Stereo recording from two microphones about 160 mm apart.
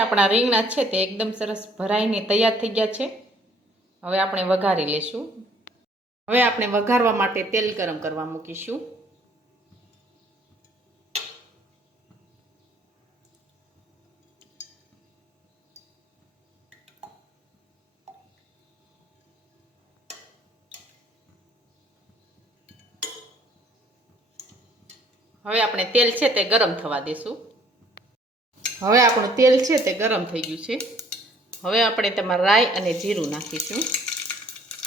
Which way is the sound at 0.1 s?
5° right (ahead or behind).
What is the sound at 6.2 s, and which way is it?
Speech, 10° right (ahead or behind).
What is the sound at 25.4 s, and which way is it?
Speech, 10° right (ahead or behind).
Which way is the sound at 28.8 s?
20° right (ahead or behind).